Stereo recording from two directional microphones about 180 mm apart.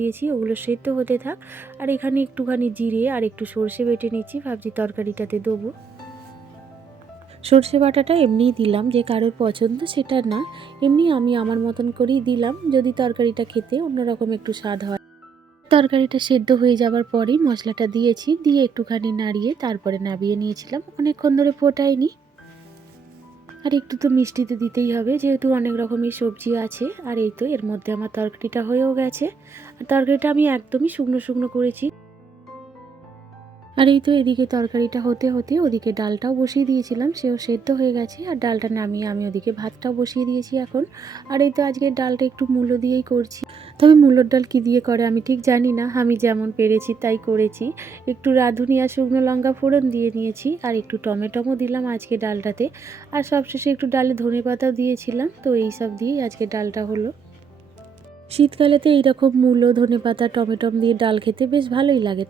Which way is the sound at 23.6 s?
25° right (ahead or behind).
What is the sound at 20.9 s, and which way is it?
A woman's voice, 20° right (ahead or behind).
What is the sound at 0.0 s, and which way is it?
A woman's voice, 10° right (ahead or behind).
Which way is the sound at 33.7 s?
30° right (ahead or behind).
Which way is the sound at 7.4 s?
35° right (ahead or behind).